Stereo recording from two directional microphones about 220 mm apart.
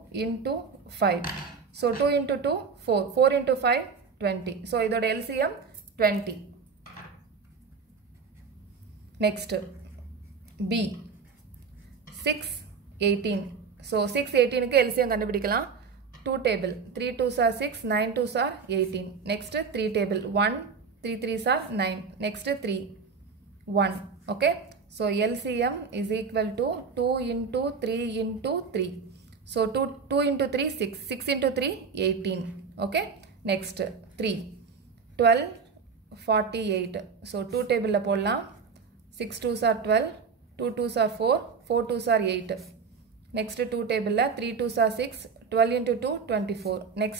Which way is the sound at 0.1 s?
50° right (ahead or behind).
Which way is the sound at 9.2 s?
50° right (ahead or behind).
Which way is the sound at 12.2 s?
50° right (ahead or behind).